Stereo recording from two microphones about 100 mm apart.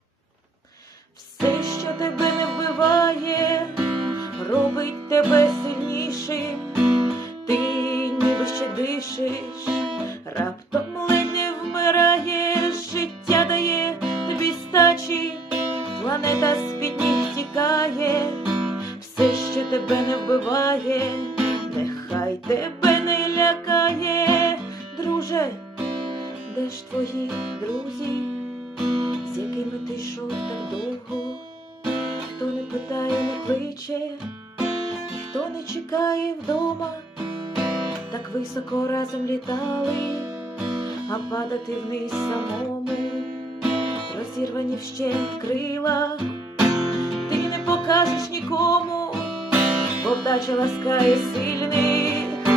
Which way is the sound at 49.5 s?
15° right (ahead or behind).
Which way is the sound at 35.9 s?
35° left (ahead or behind).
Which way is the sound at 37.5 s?
15° right (ahead or behind).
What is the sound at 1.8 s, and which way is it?
Music, 30° left (ahead or behind).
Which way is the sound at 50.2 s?
35° left (ahead or behind).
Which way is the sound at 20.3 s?
35° left (ahead or behind).